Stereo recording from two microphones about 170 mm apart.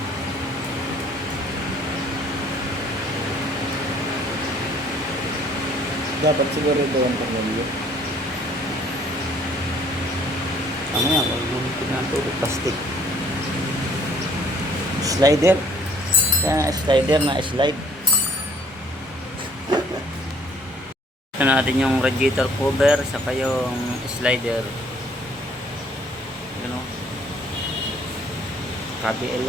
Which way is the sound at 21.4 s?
10° right (ahead or behind).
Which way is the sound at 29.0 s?
5° right (ahead or behind).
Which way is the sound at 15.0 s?
20° right (ahead or behind).